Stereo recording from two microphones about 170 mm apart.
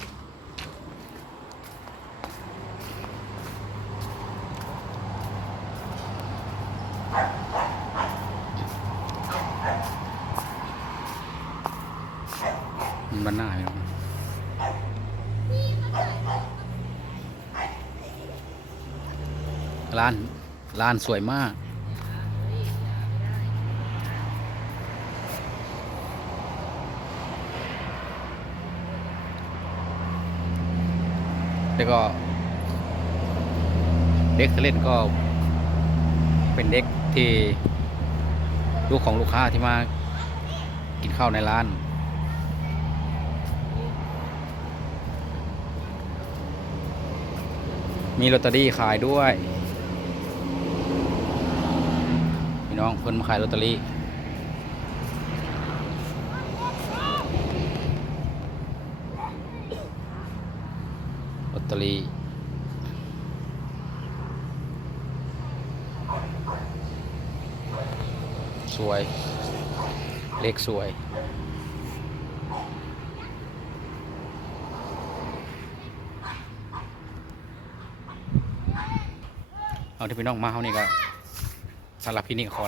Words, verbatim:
บ้านหน้าอยู่ร้านร้านสวยมากแล้วก็เด็กเล่นก็เป็นเด็กที่ลูกของลูกค้าที่มากินข้าวในร้านมีลอตเตอรี่ขายด้วยพี่น้องเพิ่นมาขายลอตเตอรี่ลอตเตอรี่สวยเลขสวยเอาที่พี่น้องมาเฮานี่ก็สำหรับพี่นี่ขอ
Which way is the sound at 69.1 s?
75° left (ahead or behind).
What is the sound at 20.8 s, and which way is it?
Speech, centre (ahead or behind).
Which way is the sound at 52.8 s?
5° left (ahead or behind).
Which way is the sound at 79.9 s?
5° right (ahead or behind).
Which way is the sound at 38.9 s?
5° left (ahead or behind).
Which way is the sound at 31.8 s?
5° right (ahead or behind).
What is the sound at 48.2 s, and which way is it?
Speech, 15° left (ahead or behind).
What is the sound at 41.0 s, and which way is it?
Speech, 5° left (ahead or behind).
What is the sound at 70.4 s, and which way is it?
Speech, 10° left (ahead or behind).